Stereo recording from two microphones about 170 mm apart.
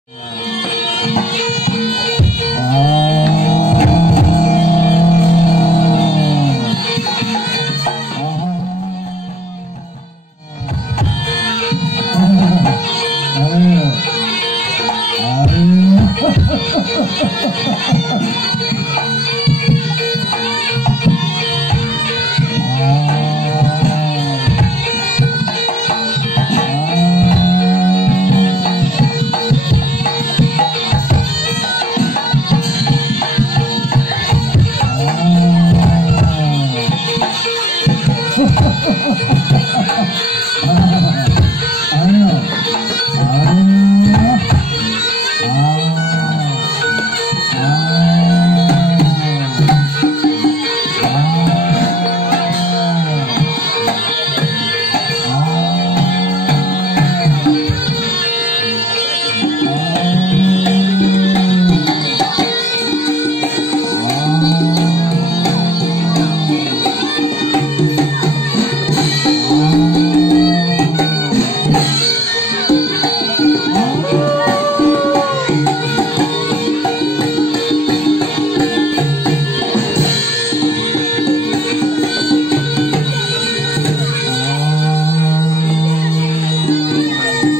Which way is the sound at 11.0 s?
40° left (ahead or behind).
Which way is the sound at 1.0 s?
45° left (ahead or behind).